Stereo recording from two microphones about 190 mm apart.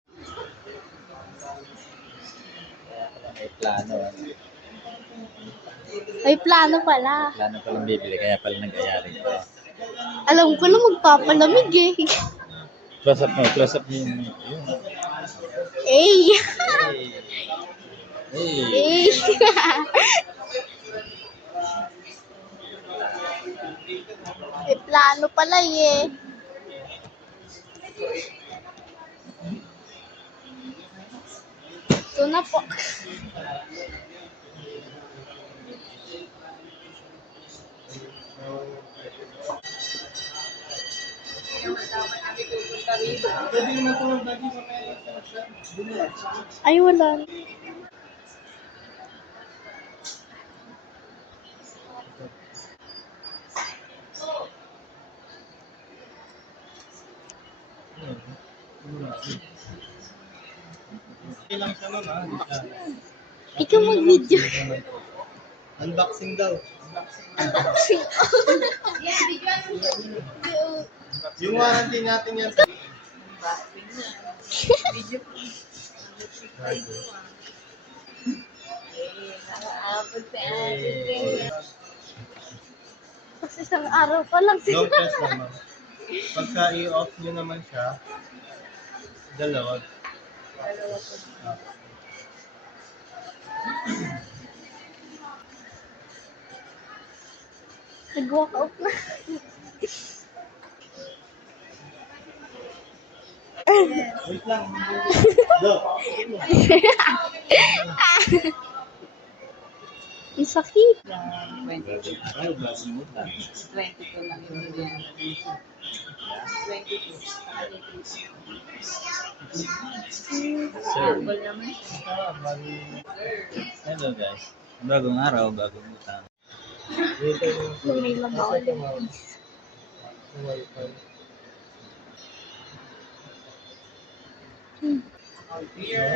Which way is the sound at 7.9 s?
30° right (ahead or behind).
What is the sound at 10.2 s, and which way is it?
A woman's voice, 15° right (ahead or behind).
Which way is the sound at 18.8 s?
5° left (ahead or behind).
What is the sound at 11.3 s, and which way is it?
Speech, 20° right (ahead or behind).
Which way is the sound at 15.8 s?
5° left (ahead or behind).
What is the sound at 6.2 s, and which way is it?
A woman's voice, 15° right (ahead or behind).